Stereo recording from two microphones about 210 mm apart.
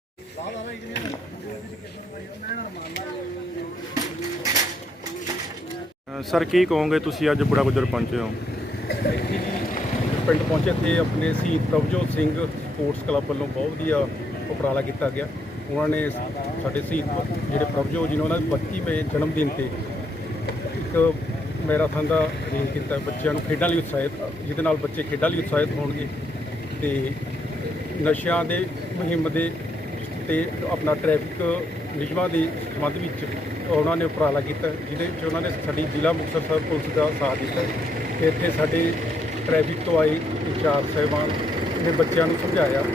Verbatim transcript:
Sir ਕੀ ਕਹੋਗੇ ਤੁਸੀਂ ਅੱਜ ਬੜਾ ਗੁੱਜਰ ਪਹੁੰਚੇ ਹੋ? ਪਿੰਡ ਪਹੁੰਚੇ ਤੇ ਆਪਣੇ ਸ਼ਹੀਦ ਪ੍ਰਭਜੋਤ ਸਿੰਘ ਸਪੋਰਟਸ ਕਲੱਬ ਵੱਲੋਂ ਬਹੁਤ ਵਧੀਆ ਉਪਰਾਲਾ ਕੀਤਾ ਗਿਆ। ਉਹਨਾਂ ਨੇ ਸਾਡੇ ਸ਼ਹੀਦ ਜਿਹੜੇ ਪ੍ਰਭਜੋਤ ਜੀ ਨੇ ਉਹਨਾਂ ਦੇ ਬੱਤੀਵੇਂ ਜਨਮ ਦਿਨ 'ਤੇ ਇੱਕ ਮੈਰਾਥਨ ਦਾ ਅਰੇਂਜ ਕੀਤਾ, ਬੱਚਿਆਂ ਨੂੰ ਖੇਡਾਂ ਲਈ ਉਤਸ਼ਾਹਿਤ, ਜਿਹਦੇ ਨਾਲ ਬੱਚੇ ਖੇਡਾਂ ਲਈ ਉਤਸ਼ਾਹਿਤ ਹੋਣਗੇ ਤੇ ਨਸ਼ਿਆਂ ਦੇ ਮੁਹਿੰਮ ਦੇ ਤੇ ਆਪਣਾ ਟ੍ਰੈਫਿਕ ਨਿਯਮਾਂ ਦੇ ਸੰਬੰਧ ਵਿੱਚ ਉਹਨਾਂ ਨੇ ਉਪਰਾਲਾ ਕੀਤਾ, ਜਿਹਦੇ ਵਿੱਚ ਉਹਨਾਂ ਨੇ ਸਾਡੀ ਜ਼ਿਲ੍ਹਾ ਮੁਕਤਸਰ ਸਾਹਿਬ ਪੁਲਿਸ ਦਾ ਸਾਥ ਦਿੱਤਾ ਤੇ ਇੱਥੇ ਸਾਡੇ ਟ੍ਰੈਫਿਕ ਤੋਂ ਆਏ ਇੰਚਾਰਜ ਸਾਹਿਬਾਨ ਨੇ ਬੱਚਿਆਂ ਨੂੰ ਸਮਝਾਇਆ।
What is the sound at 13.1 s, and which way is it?
Speech, 5° left (ahead or behind).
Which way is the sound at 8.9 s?
50° left (ahead or behind).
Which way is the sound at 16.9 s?
40° left (ahead or behind).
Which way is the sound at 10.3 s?
5° left (ahead or behind).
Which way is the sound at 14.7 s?
5° left (ahead or behind).